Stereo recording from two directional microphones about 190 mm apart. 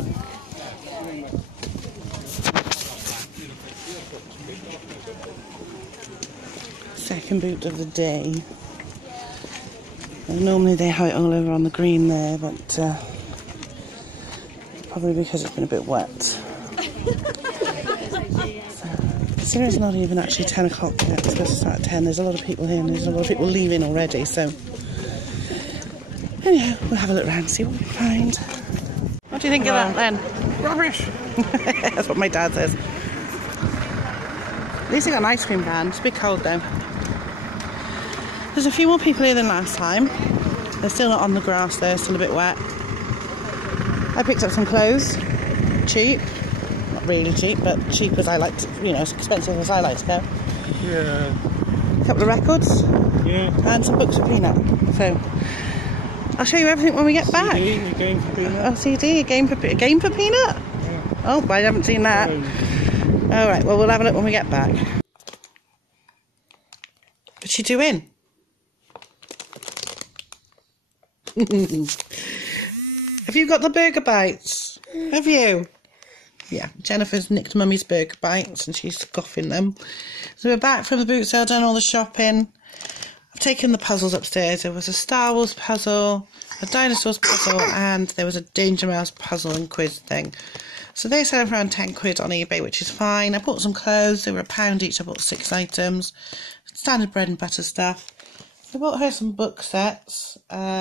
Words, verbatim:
Second boot of the day. And normally they have it all over on the green there, but uh, probably because it's been a bit wet. So, considering it's not even actually ten o'clock yet, it's supposed to start at ten, there's a lot of people here and there's a lot of people leaving already, so anyhow, we'll have a look around and see what we can find. What do you think uh, of that then? Rubbish! That's what my dad says. At least they got an ice cream van. It's a bit cold though. There's a few more people here than last time. They're still not on the grass there, still a bit wet. I picked up some clothes. Cheap. Not really cheap, but cheap as I like to, you know, as expensive as I like to go. Yeah. A couple of records. Yeah. And some books for Peanut. So, I'll show you everything when we get back. C D, a game for Peanut. Oh, C D, a game for, a game for Peanut? Yeah. Oh, I haven't seen that. Oh. Alright, well, we'll have a look when we get back. What's she doing? Have you got the burger bites? Have you? Yeah, Jennifer's nicked Mummy's burger bites and she's scoffing them. So we're back from the boot sale, done all the shopping. I've taken the puzzles upstairs. There was a Star Wars puzzle, a dinosaurs puzzle, and there was a Danger Mouse puzzle and quiz thing. So they sell for around ten quid on eBay, which is fine. I bought some clothes. They were a pound each. I bought six items. Standard bread and butter stuff. I bought her some book sets. Uh,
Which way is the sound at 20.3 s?
75° right (ahead or behind).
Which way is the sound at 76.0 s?
5° left (ahead or behind).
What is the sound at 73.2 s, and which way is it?
Speech, 15° left (ahead or behind).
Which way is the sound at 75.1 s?
40° left (ahead or behind).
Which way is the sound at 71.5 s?
5° left (ahead or behind).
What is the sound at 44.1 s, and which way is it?
Speech, 20° left (ahead or behind).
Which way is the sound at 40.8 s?
35° left (ahead or behind).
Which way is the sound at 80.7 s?
30° left (ahead or behind).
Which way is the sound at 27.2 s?
15° right (ahead or behind).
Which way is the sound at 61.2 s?
Centre (ahead or behind).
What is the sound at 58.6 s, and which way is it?
Speech, 5° right (ahead or behind).